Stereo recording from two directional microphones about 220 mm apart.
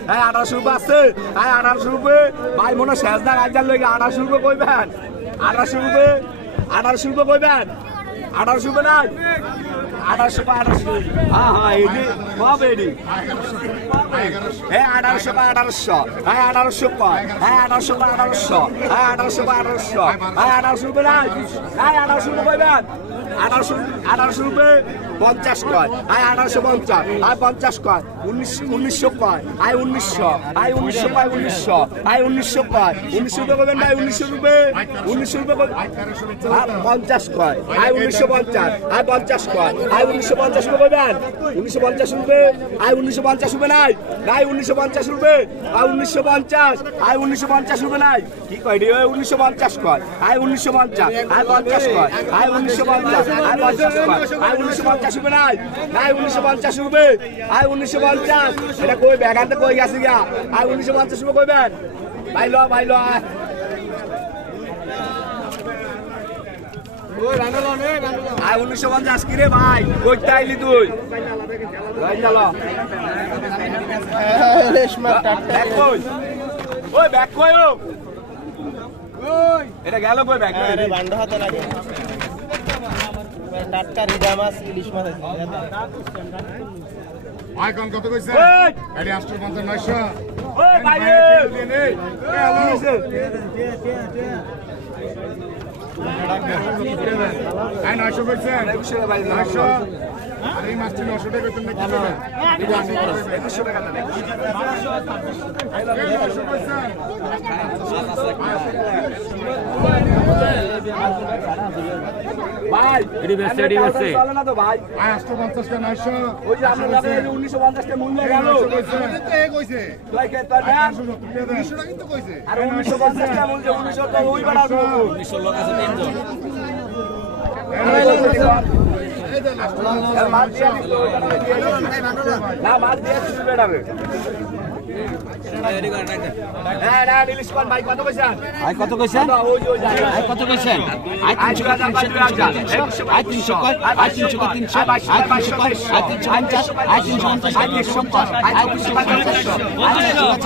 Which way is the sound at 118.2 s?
60° right (ahead or behind).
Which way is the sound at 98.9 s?
50° right (ahead or behind).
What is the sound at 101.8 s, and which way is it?
Speech, 35° right (ahead or behind).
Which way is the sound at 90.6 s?
45° right (ahead or behind).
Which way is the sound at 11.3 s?
65° right (ahead or behind).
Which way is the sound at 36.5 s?
50° right (ahead or behind).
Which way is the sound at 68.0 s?
55° right (ahead or behind).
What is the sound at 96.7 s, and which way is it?
A man's voice, 55° right (ahead or behind).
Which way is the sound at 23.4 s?
65° right (ahead or behind).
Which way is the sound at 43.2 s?
45° right (ahead or behind).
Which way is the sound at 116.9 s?
60° right (ahead or behind).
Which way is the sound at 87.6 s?
65° right (ahead or behind).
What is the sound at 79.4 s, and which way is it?
Speech, 55° right (ahead or behind).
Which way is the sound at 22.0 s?
45° right (ahead or behind).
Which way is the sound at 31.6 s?
55° right (ahead or behind).